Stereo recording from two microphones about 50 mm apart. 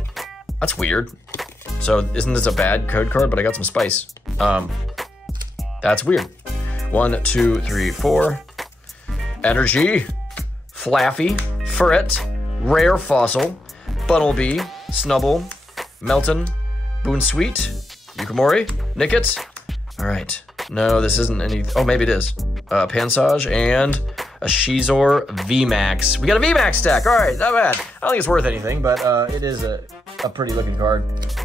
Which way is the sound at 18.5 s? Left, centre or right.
Centre.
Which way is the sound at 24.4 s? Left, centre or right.
Centre.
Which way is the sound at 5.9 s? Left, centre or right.
Left.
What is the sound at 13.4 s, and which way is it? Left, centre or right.
Music, centre.